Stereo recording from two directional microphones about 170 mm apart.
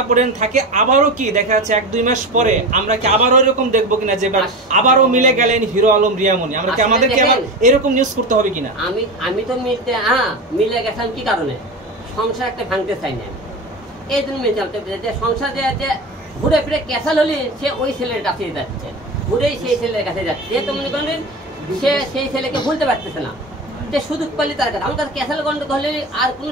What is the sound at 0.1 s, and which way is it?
Speech, 45° right (ahead or behind).